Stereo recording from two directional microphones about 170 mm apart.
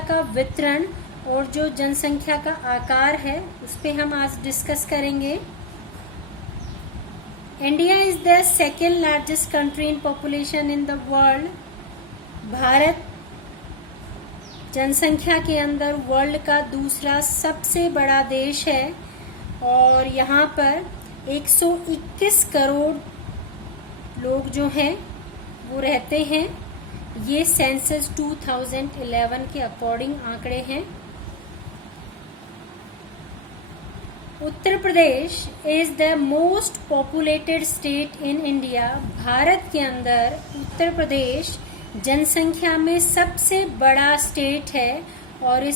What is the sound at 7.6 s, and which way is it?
A woman's voice, 60° left (ahead or behind).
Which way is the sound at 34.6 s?
55° left (ahead or behind).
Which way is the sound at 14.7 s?
55° left (ahead or behind).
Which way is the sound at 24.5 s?
55° left (ahead or behind).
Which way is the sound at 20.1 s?
55° left (ahead or behind).